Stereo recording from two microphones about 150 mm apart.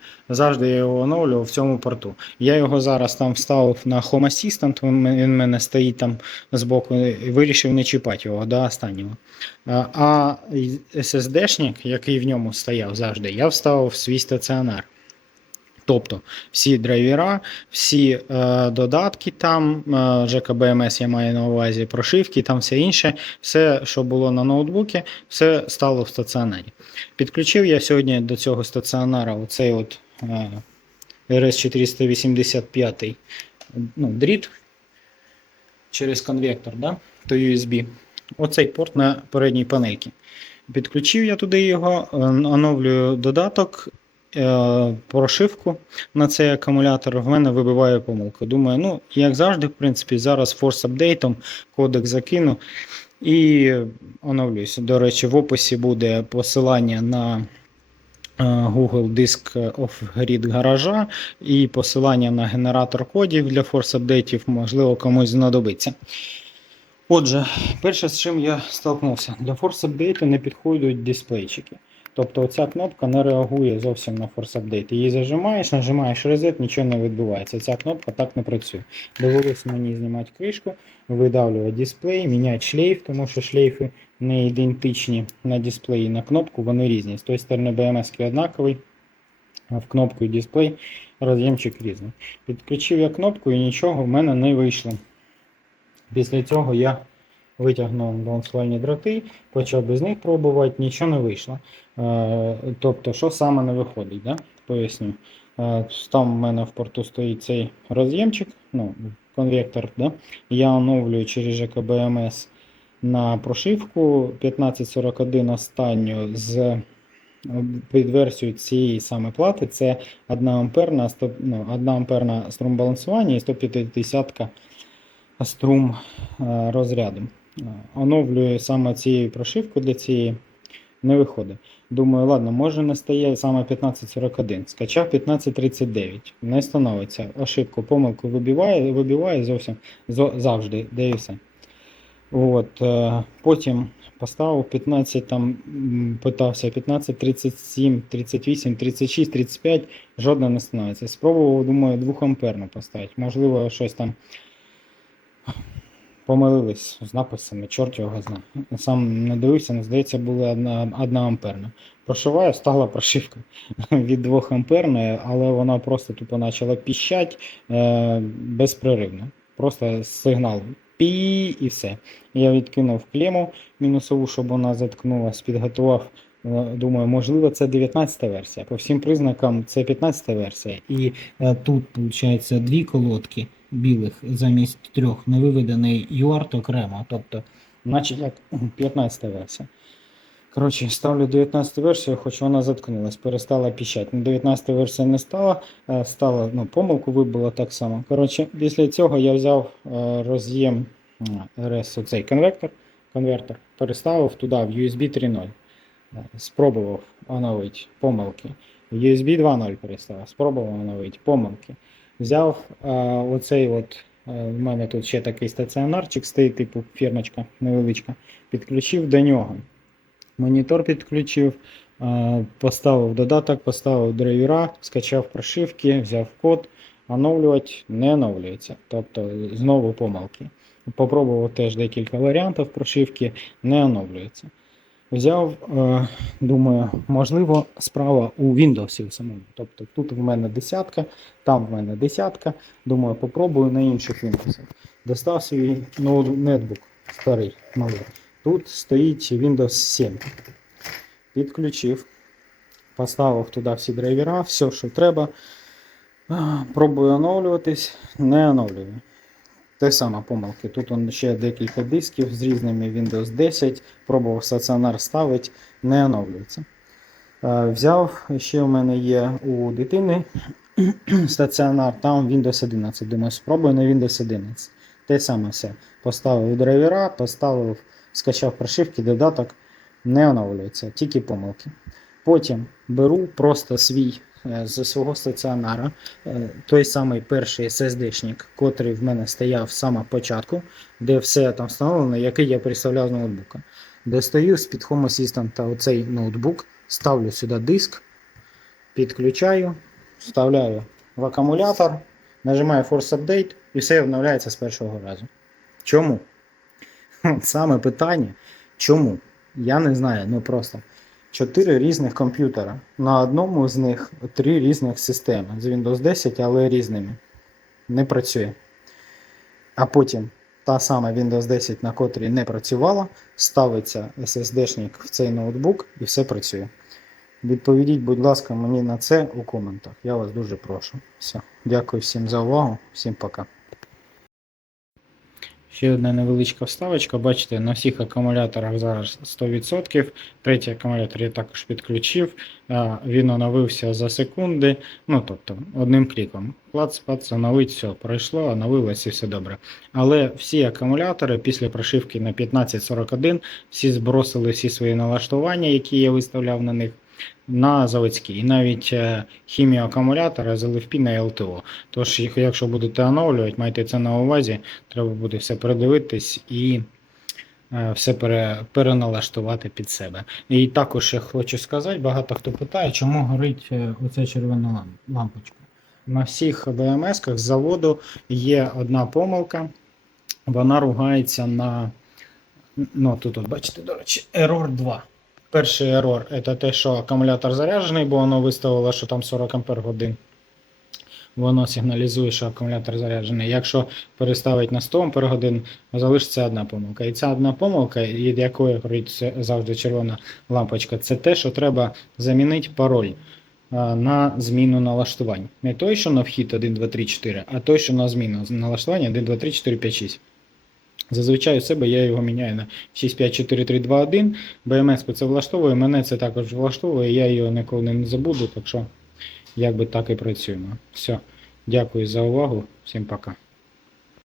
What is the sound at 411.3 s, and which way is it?
Speech, 5° right (ahead or behind).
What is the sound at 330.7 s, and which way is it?
Speech, 5° right (ahead or behind).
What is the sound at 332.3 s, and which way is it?
Speech, 5° left (ahead or behind).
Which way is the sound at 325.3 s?
5° right (ahead or behind).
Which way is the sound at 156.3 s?
5° left (ahead or behind).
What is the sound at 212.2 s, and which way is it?
Speech, 10° left (ahead or behind).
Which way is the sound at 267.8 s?
10° right (ahead or behind).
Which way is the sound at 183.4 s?
45° left (ahead or behind).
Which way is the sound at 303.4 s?
35° right (ahead or behind).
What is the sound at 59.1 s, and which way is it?
Speech, 10° right (ahead or behind).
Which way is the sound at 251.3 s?
Centre (ahead or behind).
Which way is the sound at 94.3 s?
5° left (ahead or behind).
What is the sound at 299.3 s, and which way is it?
Speech, 5° right (ahead or behind).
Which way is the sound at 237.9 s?
Centre (ahead or behind).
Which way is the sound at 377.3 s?
15° left (ahead or behind).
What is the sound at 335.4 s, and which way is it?
Speech, 10° right (ahead or behind).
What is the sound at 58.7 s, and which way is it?
Speech, 15° left (ahead or behind).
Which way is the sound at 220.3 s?
15° left (ahead or behind).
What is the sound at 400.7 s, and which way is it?
Speech, 5° right (ahead or behind).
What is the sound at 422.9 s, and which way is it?
Speech, centre (ahead or behind).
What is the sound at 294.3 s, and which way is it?
Speech, 20° right (ahead or behind).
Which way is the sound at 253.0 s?
10° right (ahead or behind).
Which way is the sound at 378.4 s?
5° left (ahead or behind).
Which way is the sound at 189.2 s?
5° left (ahead or behind).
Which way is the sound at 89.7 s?
10° left (ahead or behind).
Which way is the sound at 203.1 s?
10° left (ahead or behind).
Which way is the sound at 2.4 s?
5° right (ahead or behind).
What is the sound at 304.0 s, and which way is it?
Speech, centre (ahead or behind).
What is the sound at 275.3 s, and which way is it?
Speech, 10° left (ahead or behind).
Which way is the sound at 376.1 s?
20° left (ahead or behind).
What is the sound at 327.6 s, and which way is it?
Speech, 5° right (ahead or behind).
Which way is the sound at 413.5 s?
5° right (ahead or behind).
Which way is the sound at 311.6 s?
Centre (ahead or behind).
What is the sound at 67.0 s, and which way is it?
Speech, 25° right (ahead or behind).